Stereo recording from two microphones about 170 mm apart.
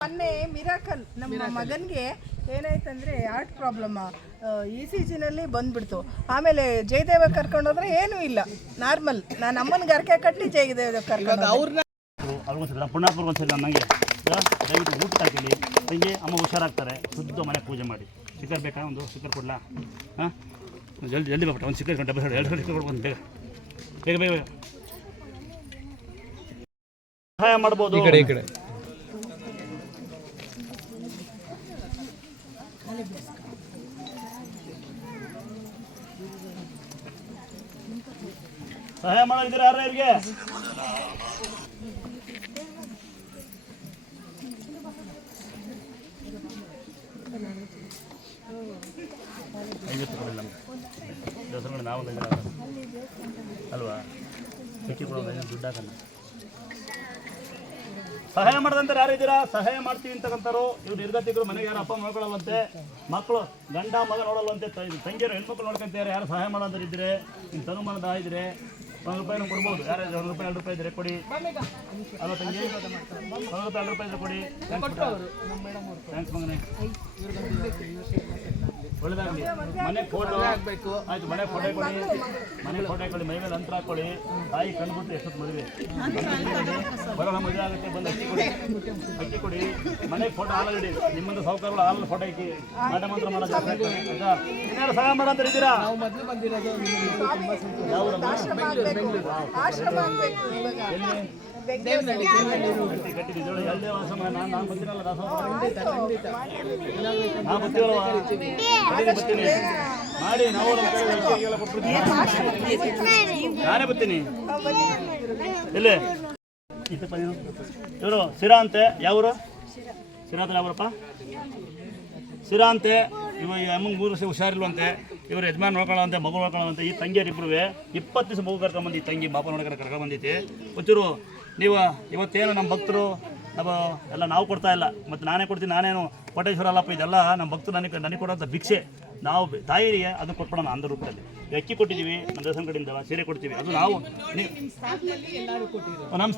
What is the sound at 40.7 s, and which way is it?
Music, 50° right (ahead or behind).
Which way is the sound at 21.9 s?
65° right (ahead or behind).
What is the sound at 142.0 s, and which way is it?
A man's voice, 15° right (ahead or behind).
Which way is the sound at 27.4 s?
5° right (ahead or behind).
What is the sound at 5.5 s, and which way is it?
Speech, centre (ahead or behind).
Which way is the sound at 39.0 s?
25° left (ahead or behind).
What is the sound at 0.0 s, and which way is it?
Speech, centre (ahead or behind).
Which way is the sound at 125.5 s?
65° right (ahead or behind).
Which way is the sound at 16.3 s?
30° right (ahead or behind).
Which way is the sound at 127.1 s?
5° right (ahead or behind).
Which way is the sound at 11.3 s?
15° right (ahead or behind).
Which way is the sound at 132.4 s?
25° right (ahead or behind).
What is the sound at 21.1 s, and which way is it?
Speech, 90° right.